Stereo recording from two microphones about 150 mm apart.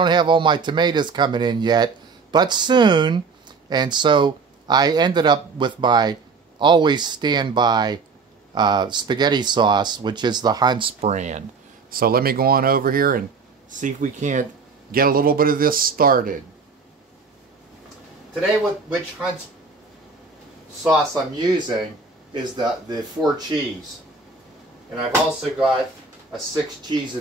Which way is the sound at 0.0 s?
30° right (ahead or behind).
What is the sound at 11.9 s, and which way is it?
Speech, 80° right.